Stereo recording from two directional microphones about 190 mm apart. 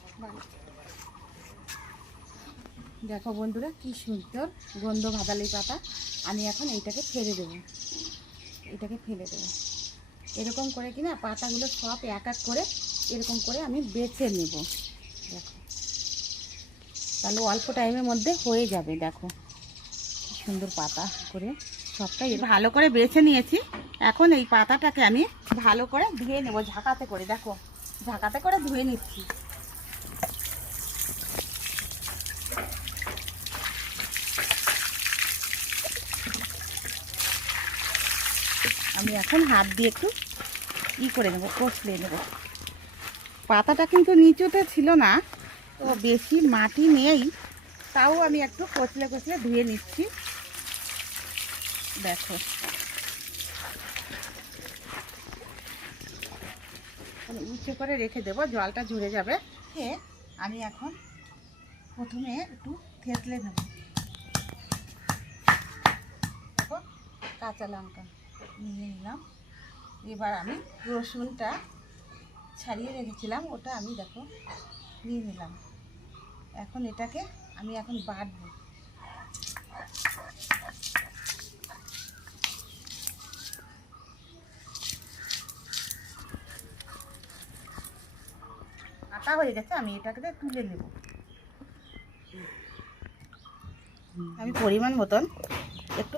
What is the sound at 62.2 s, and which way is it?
Speech, 5° right (ahead or behind).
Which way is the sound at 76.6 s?
5° right (ahead or behind).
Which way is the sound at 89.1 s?
15° right (ahead or behind).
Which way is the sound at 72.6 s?
Centre (ahead or behind).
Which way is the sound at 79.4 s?
Centre (ahead or behind).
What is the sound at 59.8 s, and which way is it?
A woman's voice, 5° right (ahead or behind).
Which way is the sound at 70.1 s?
Centre (ahead or behind).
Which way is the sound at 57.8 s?
25° right (ahead or behind).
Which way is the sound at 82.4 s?
Centre (ahead or behind).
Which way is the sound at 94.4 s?
10° left (ahead or behind).